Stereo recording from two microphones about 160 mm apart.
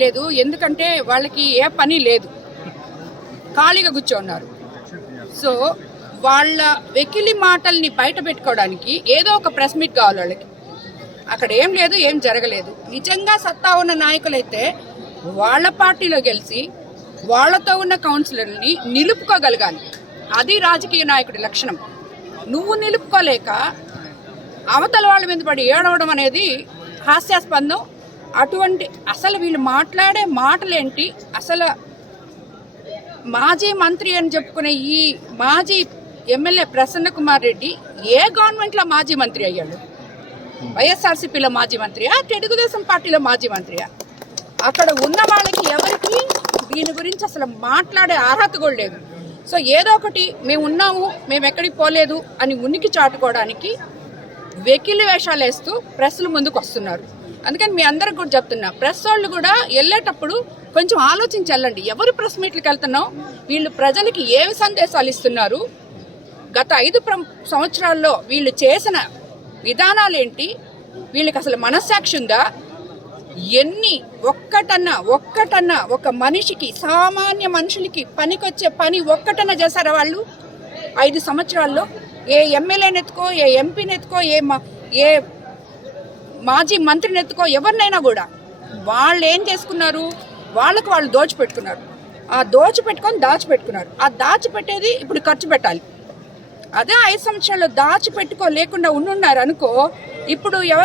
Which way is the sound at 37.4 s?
45° right (ahead or behind).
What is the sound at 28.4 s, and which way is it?
Speech, 45° right (ahead or behind).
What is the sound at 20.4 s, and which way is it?
Speech, 45° right (ahead or behind).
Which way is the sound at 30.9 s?
45° right (ahead or behind).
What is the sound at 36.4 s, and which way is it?
Speech, 15° right (ahead or behind).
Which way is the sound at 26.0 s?
45° right (ahead or behind).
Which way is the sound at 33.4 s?
45° right (ahead or behind).